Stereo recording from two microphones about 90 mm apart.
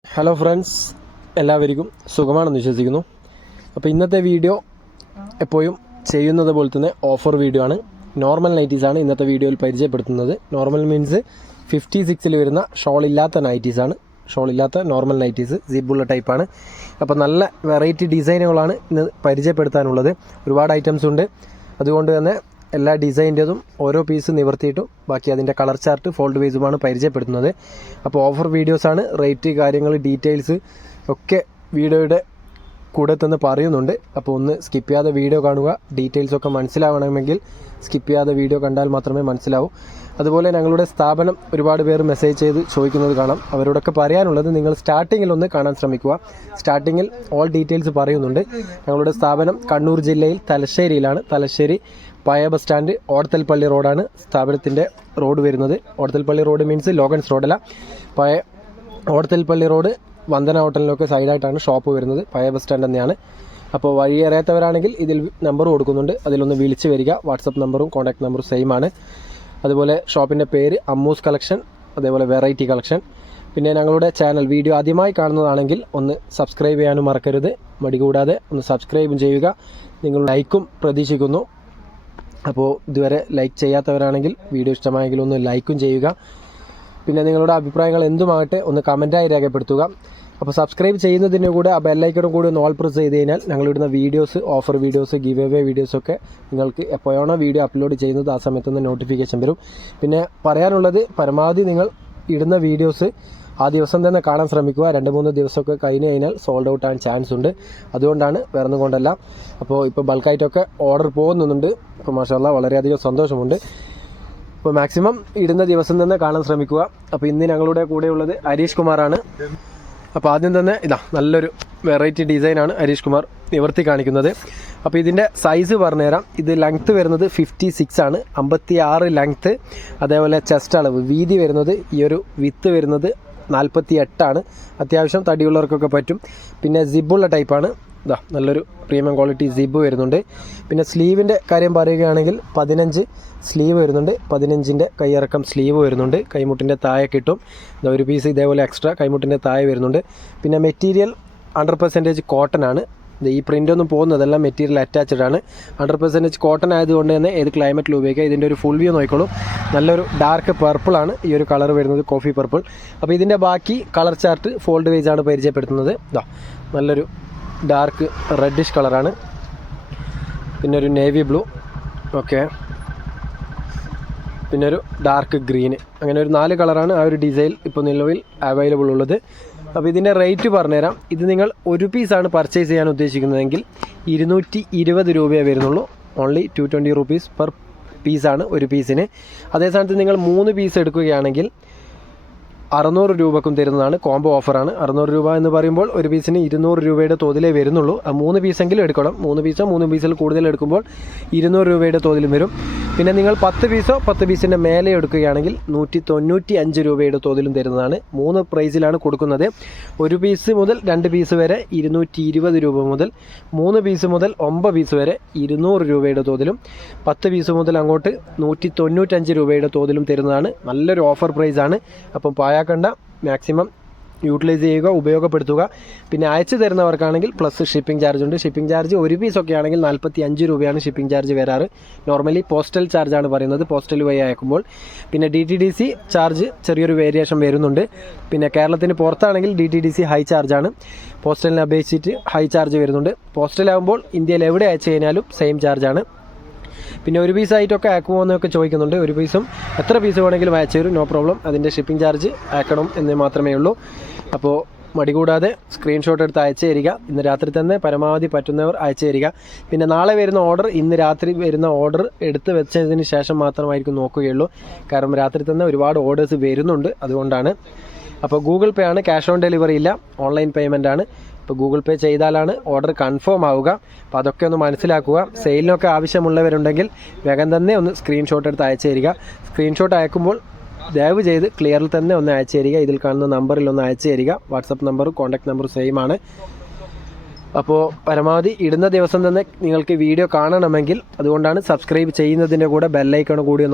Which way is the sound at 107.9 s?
45° right (ahead or behind).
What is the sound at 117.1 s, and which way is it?
Speech, 35° right (ahead or behind).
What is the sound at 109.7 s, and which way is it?
Speech, 70° right (ahead or behind).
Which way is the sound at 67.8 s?
70° right (ahead or behind).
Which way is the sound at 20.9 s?
55° right (ahead or behind).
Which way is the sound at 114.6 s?
45° right (ahead or behind).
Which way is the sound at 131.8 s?
25° right (ahead or behind).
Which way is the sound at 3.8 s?
65° right (ahead or behind).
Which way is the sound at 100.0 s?
55° right (ahead or behind).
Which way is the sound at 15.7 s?
35° right (ahead or behind).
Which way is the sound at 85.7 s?
65° right (ahead or behind).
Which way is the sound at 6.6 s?
65° right (ahead or behind).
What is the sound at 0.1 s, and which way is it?
Speech, 60° right (ahead or behind).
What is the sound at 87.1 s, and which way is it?
Speech, 40° right (ahead or behind).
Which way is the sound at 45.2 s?
40° right (ahead or behind).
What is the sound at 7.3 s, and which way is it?
Speech, 90° right.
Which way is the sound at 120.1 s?
10° right (ahead or behind).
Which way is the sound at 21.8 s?
40° right (ahead or behind).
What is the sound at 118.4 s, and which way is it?
Speech, 25° right (ahead or behind).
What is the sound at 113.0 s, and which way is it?
Speech, 85° right.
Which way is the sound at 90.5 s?
55° right (ahead or behind).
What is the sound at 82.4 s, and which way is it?
Speech, 35° right (ahead or behind).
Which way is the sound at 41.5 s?
35° right (ahead or behind).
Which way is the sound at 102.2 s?
45° right (ahead or behind).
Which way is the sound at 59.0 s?
45° right (ahead or behind).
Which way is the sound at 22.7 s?
35° right (ahead or behind).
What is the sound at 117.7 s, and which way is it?
Speech, 5° right (ahead or behind).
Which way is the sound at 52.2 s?
45° right (ahead or behind).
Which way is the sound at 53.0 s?
60° right (ahead or behind).